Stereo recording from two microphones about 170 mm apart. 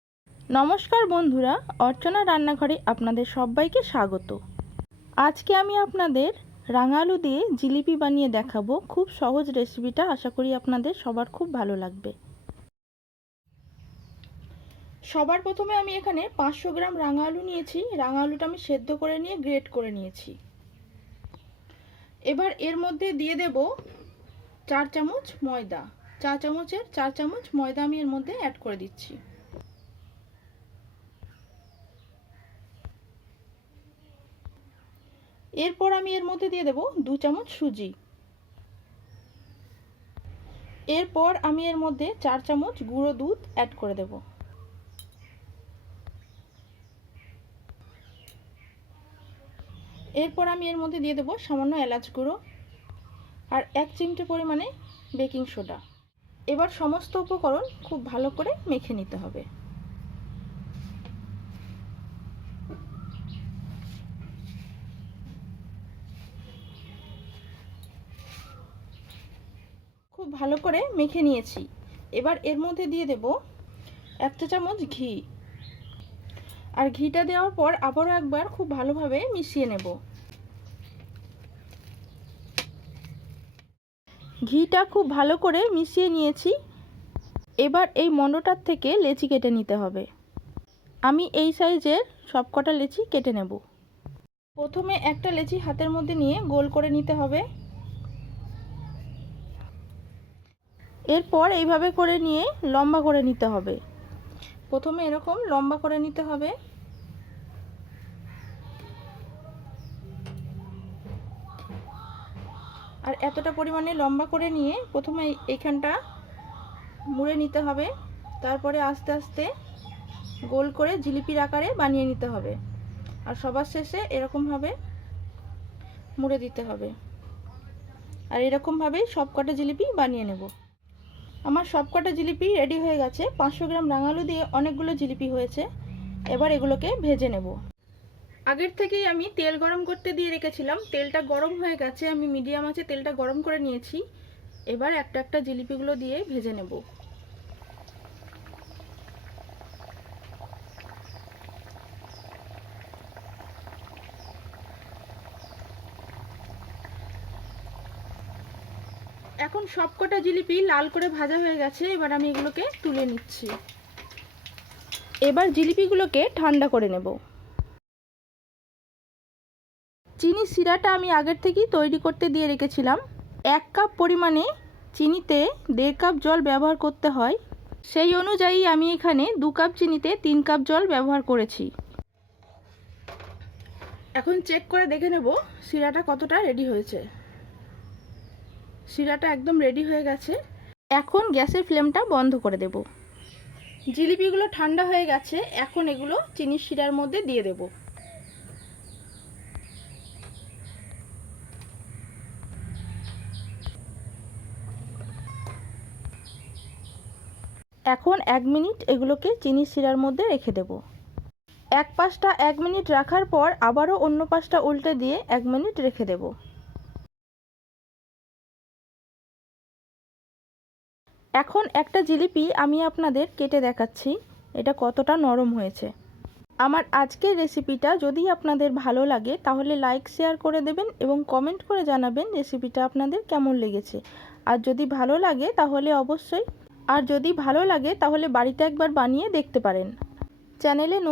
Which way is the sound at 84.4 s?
15° left (ahead or behind).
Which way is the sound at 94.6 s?
35° left (ahead or behind).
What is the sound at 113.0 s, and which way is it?
A woman's voice, 35° left (ahead or behind).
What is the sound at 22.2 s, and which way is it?
A woman's voice, 50° left (ahead or behind).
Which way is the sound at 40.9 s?
40° left (ahead or behind).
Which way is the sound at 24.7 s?
60° left (ahead or behind).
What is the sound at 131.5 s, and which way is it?
Speech, 40° left (ahead or behind).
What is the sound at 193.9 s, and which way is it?
Speech, 50° left (ahead or behind).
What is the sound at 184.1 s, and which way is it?
A woman's voice, 75° left (ahead or behind).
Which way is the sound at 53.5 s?
45° left (ahead or behind).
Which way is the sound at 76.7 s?
40° left (ahead or behind).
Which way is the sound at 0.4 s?
5° left (ahead or behind).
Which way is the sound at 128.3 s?
40° left (ahead or behind).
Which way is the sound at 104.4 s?
35° left (ahead or behind).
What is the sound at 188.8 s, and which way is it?
A woman's voice, 70° left (ahead or behind).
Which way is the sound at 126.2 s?
30° left (ahead or behind).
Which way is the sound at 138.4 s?
75° left (ahead or behind).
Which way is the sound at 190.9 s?
20° left (ahead or behind).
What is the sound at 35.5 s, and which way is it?
Speech, 40° left (ahead or behind).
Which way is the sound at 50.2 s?
45° left (ahead or behind).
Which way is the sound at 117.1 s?
30° left (ahead or behind).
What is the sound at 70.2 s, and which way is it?
Speech, 40° left (ahead or behind).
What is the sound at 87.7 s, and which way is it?
A woman's voice, 15° left (ahead or behind).